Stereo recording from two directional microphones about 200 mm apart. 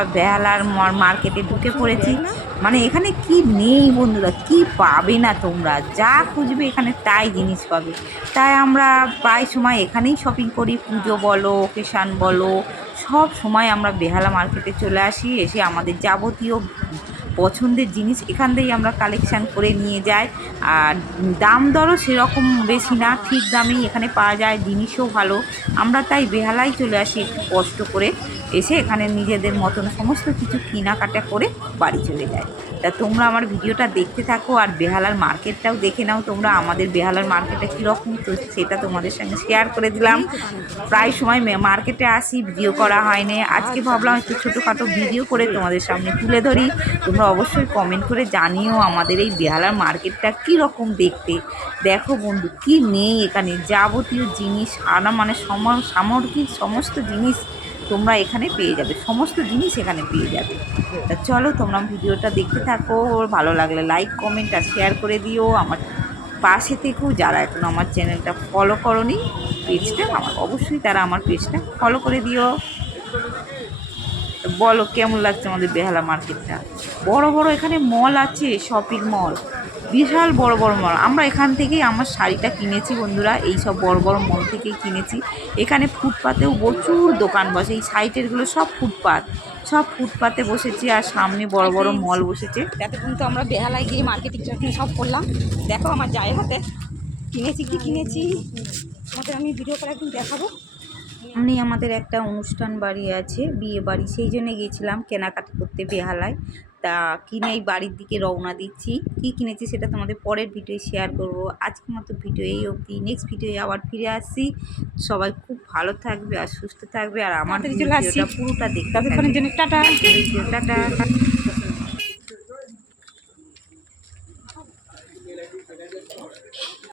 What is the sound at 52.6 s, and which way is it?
Speech, 5° right (ahead or behind).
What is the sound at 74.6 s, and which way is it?
A woman's voice, 5° right (ahead or behind).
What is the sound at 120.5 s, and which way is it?
A woman's voice, 10° right (ahead or behind).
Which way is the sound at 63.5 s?
10° right (ahead or behind).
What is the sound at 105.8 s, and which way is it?
A woman's voice, 10° right (ahead or behind).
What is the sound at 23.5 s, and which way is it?
Speech, 5° right (ahead or behind).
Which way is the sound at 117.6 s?
10° left (ahead or behind).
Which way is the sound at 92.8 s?
15° left (ahead or behind).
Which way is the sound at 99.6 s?
40° left (ahead or behind).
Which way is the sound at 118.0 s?
5° right (ahead or behind).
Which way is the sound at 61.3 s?
10° right (ahead or behind).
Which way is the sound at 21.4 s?
10° right (ahead or behind).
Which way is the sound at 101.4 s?
15° right (ahead or behind).